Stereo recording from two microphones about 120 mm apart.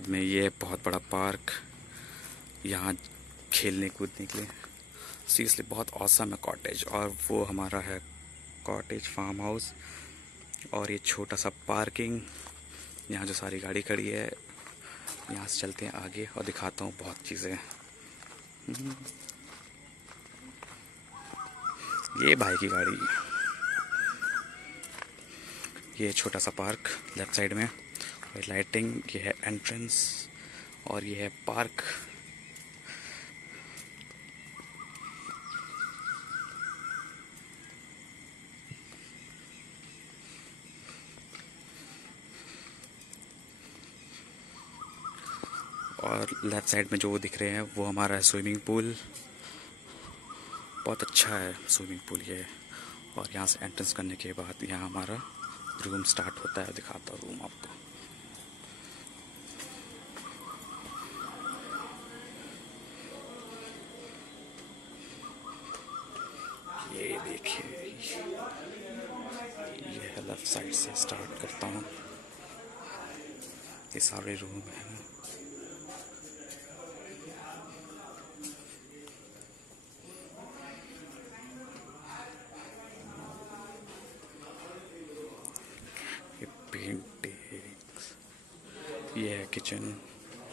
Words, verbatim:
में ये बहुत बड़ा पार्क, यहाँ खेलने कूदने के लिए सीरियसली बहुत ऑसम है कॉटेज। और वो हमारा है कॉटेज फार्म हाउस, और ये छोटा सा पार्किंग, यहाँ जो सारी गाड़ी खड़ी है। यहाँ से चलते हैं आगे और दिखाता हूँ बहुत चीज़ें। ये भाई की गाड़ी, ये छोटा सा पार्क लेफ्ट साइड में, और लाइटिंग, ये है एंट्रेंस और ये है पार्क। और लेफ्ट साइड में जो वो दिख रहे हैं वो हमारा है स्विमिंग पूल, बहुत अच्छा है स्विमिंग पूल ये। और यहाँ से एंट्रेंस करने के बाद यहाँ हमारा रूम स्टार्ट होता है, दिखाता हूँ रूम आपको। ये देखिए, ये है लेफ्ट साइड से स्टार्ट करता हूँ, ये सारे रूम हैं। ये पेंटिंग्स, ये है किचन।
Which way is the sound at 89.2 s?
5° right (ahead or behind).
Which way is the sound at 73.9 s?
15° right (ahead or behind).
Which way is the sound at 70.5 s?
5° right (ahead or behind).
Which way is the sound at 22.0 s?
20° right (ahead or behind).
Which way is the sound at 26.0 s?
10° right (ahead or behind).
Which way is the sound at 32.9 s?
15° right (ahead or behind).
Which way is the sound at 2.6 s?
Centre (ahead or behind).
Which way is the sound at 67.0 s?
10° right (ahead or behind).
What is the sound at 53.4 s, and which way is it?
Speech, 10° right (ahead or behind).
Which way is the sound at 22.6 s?
15° right (ahead or behind).